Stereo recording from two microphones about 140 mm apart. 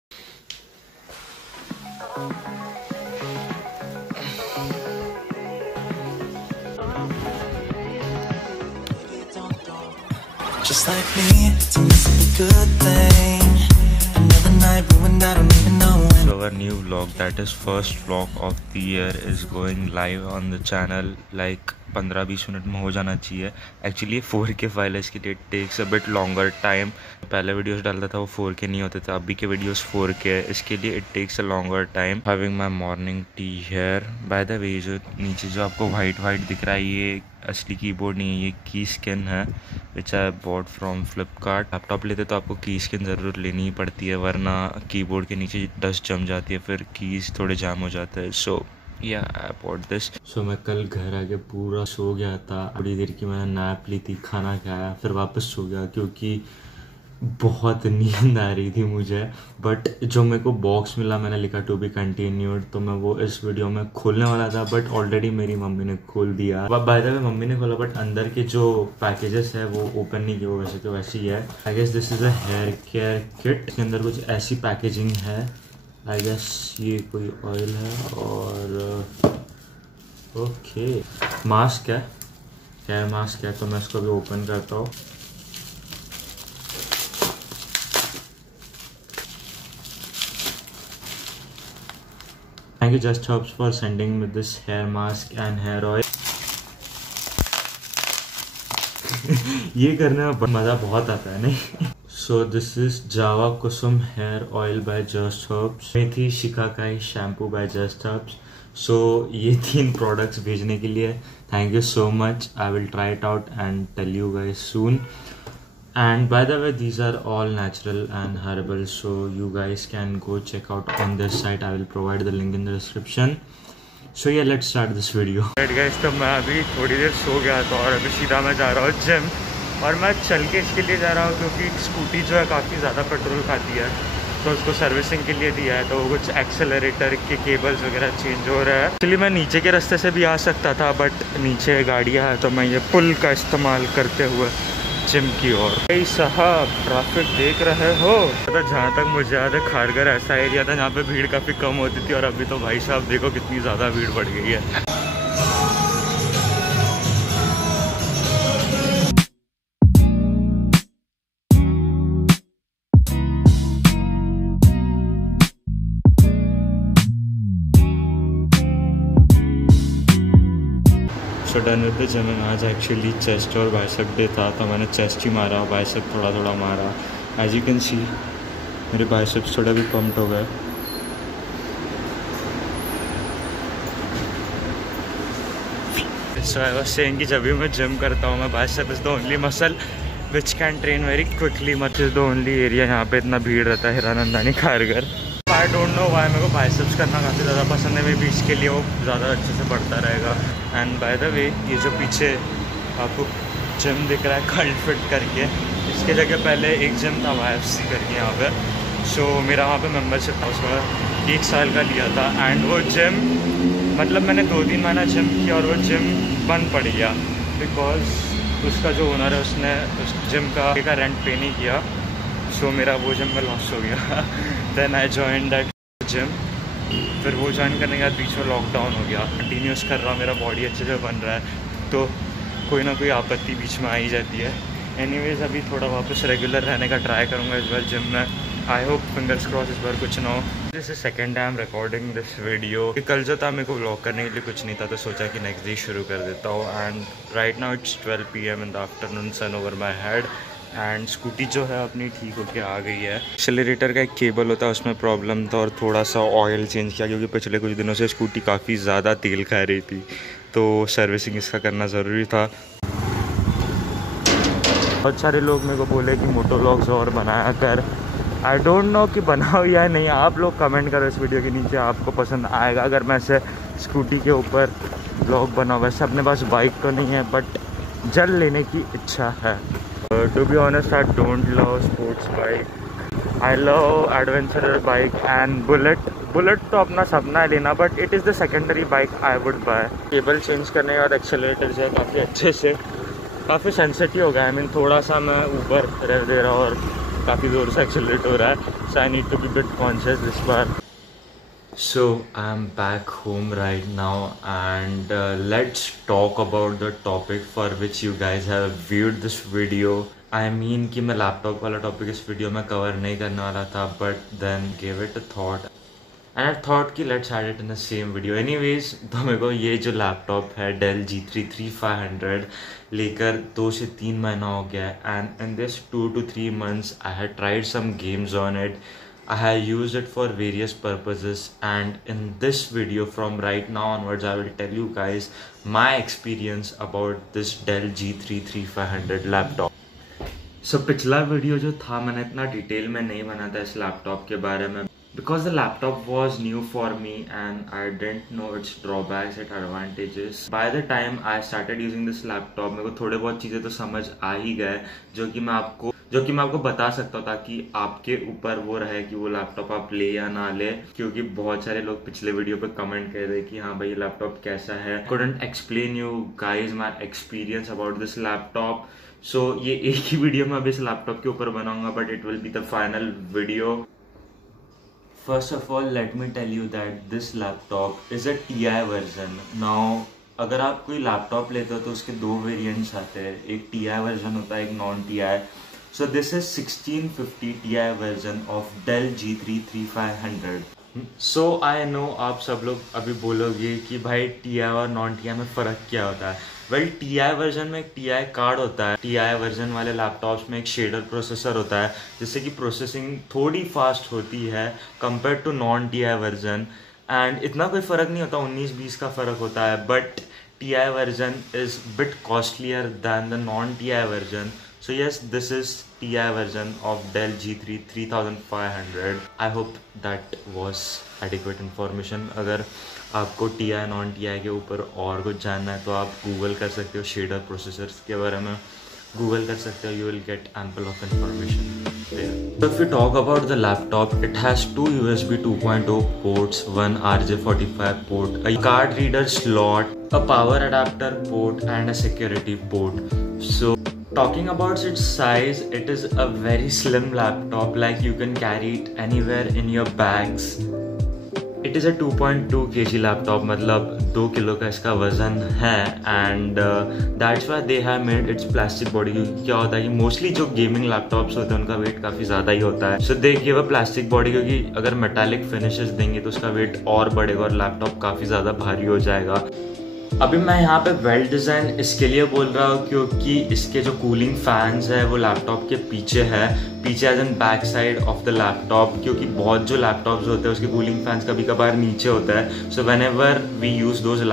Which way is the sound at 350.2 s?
10° left (ahead or behind).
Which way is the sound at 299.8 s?
35° left (ahead or behind).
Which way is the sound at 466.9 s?
5° left (ahead or behind).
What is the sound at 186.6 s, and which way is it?
Speech, centre (ahead or behind).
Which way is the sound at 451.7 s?
Centre (ahead or behind).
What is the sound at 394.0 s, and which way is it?
Speech, 5° left (ahead or behind).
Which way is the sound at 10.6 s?
Centre (ahead or behind).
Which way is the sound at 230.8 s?
Centre (ahead or behind).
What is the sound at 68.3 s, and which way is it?
Speech, 5° right (ahead or behind).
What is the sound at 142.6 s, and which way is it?
Speech, 5° right (ahead or behind).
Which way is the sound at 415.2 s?
5° right (ahead or behind).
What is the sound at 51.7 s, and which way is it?
Speech, centre (ahead or behind).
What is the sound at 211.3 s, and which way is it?
Speech, 5° right (ahead or behind).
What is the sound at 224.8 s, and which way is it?
Speech, 10° left (ahead or behind).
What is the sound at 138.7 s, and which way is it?
Speech, 5° right (ahead or behind).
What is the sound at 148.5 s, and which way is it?
Speech, 10° left (ahead or behind).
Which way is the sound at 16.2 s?
20° left (ahead or behind).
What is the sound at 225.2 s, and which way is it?
Speech, 5° right (ahead or behind).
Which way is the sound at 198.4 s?
5° left (ahead or behind).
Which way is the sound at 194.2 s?
25° left (ahead or behind).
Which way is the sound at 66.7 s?
10° right (ahead or behind).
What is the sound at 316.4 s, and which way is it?
Speech, 5° left (ahead or behind).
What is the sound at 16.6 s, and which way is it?
Speech, 5° left (ahead or behind).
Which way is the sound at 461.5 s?
Centre (ahead or behind).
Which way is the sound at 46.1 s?
5° left (ahead or behind).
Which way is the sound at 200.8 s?
5° left (ahead or behind).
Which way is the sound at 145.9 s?
Centre (ahead or behind).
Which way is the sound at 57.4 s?
Centre (ahead or behind).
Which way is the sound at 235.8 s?
10° left (ahead or behind).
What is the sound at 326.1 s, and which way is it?
Speech, 5° left (ahead or behind).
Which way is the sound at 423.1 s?
Centre (ahead or behind).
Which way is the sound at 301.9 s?
5° left (ahead or behind).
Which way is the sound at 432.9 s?
Centre (ahead or behind).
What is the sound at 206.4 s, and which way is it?
Speech, 5° right (ahead or behind).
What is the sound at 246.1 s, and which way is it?
Speech, centre (ahead or behind).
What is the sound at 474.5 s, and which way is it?
Speech, 5° left (ahead or behind).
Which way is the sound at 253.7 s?
Centre (ahead or behind).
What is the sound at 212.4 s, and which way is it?
Speech, 10° left (ahead or behind).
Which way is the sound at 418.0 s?
Centre (ahead or behind).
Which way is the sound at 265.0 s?
30° left (ahead or behind).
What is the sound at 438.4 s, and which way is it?
Speech, centre (ahead or behind).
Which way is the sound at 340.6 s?
5° left (ahead or behind).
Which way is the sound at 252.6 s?
5° right (ahead or behind).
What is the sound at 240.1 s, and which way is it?
Speech, 5° left (ahead or behind).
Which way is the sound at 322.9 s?
Centre (ahead or behind).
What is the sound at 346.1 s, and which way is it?
Speech, 5° left (ahead or behind).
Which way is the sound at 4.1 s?
5° left (ahead or behind).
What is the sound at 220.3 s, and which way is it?
Speech, centre (ahead or behind).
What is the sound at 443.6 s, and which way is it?
Speech, 5° left (ahead or behind).